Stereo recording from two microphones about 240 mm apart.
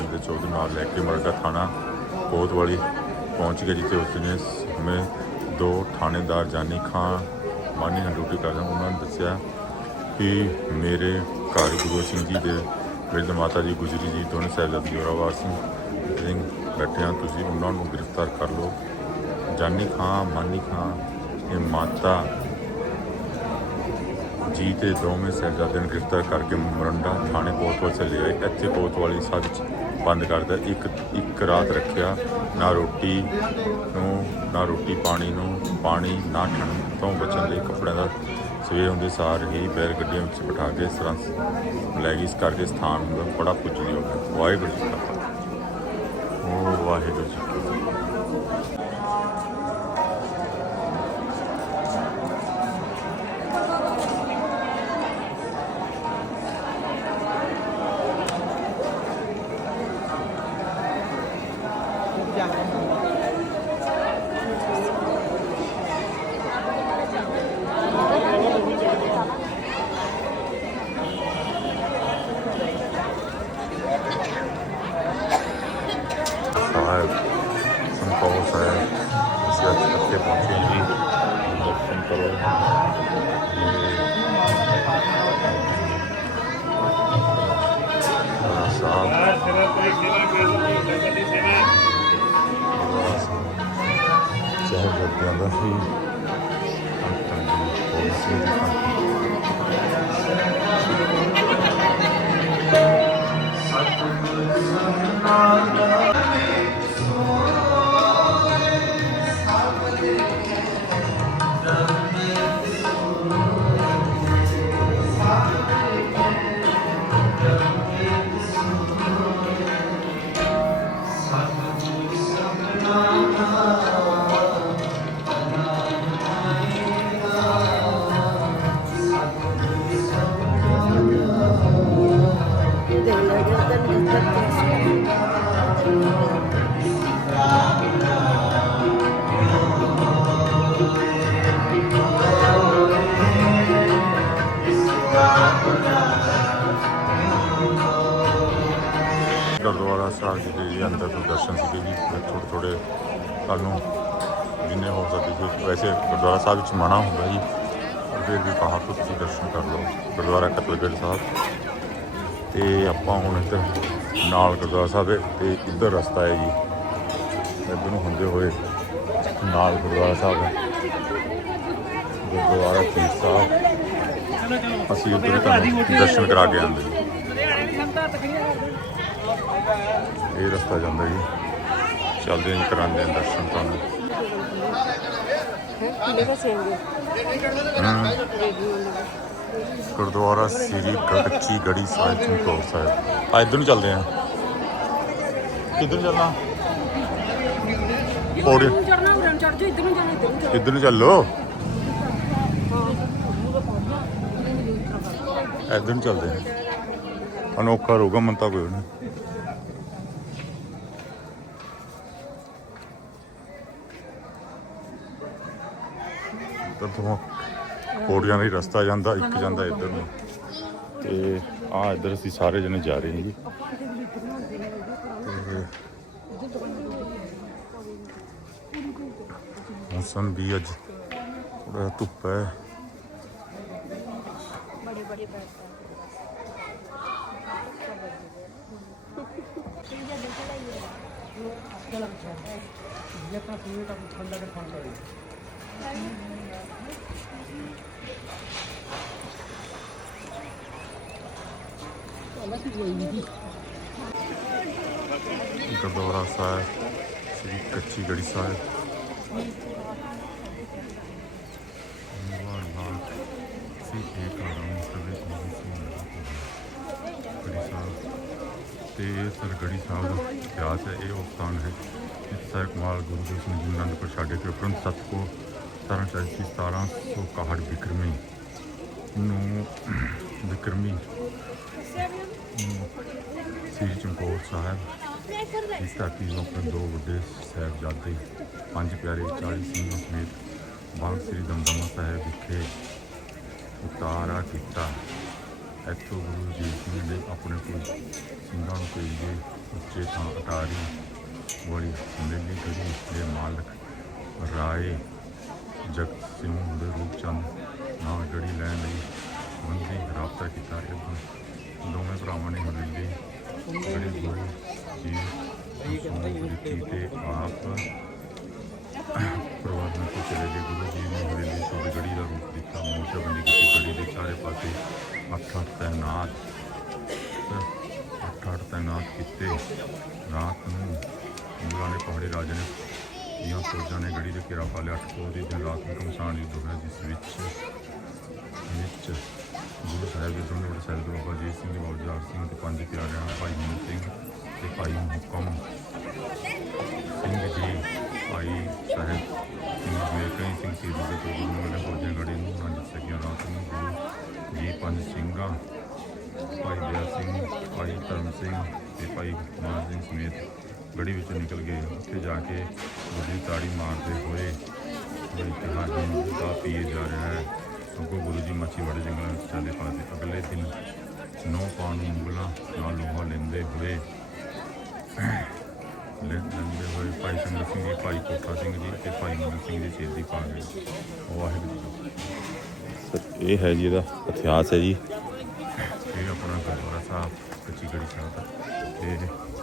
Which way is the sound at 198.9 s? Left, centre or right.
Left.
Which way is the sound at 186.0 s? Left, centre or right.
Centre.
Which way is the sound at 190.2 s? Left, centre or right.
Centre.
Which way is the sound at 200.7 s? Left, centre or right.
Centre.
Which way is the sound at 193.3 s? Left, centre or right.
Left.